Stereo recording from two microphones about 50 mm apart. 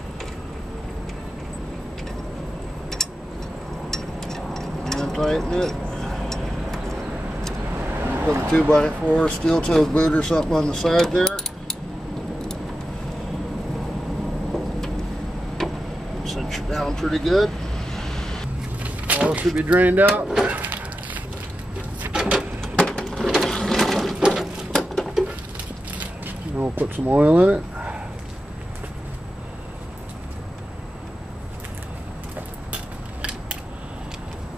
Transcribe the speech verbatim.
And tighten it. And put a two by four steel-toed boot or something on the side there. Cinch it down pretty good. All should be drained out. And we'll put some oil in it.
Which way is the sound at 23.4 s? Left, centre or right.
Centre.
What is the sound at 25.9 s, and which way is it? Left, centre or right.
Shuffling cards, right.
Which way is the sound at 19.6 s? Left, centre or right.
Right.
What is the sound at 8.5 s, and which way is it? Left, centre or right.
Speech, left.